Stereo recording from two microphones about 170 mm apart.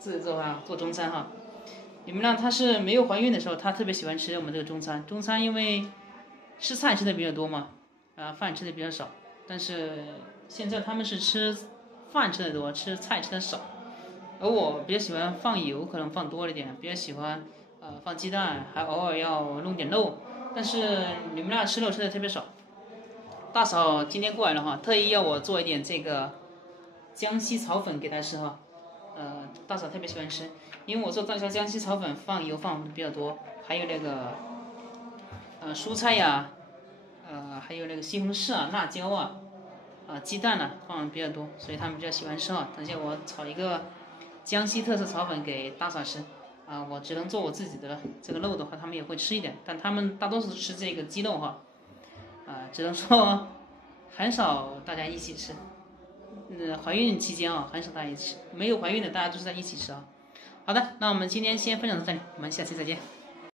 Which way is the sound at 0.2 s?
15° left (ahead or behind).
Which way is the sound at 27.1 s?
35° left (ahead or behind).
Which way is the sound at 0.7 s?
5° left (ahead or behind).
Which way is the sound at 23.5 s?
5° left (ahead or behind).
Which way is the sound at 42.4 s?
5° left (ahead or behind).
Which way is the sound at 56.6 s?
10° left (ahead or behind).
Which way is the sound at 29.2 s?
5° left (ahead or behind).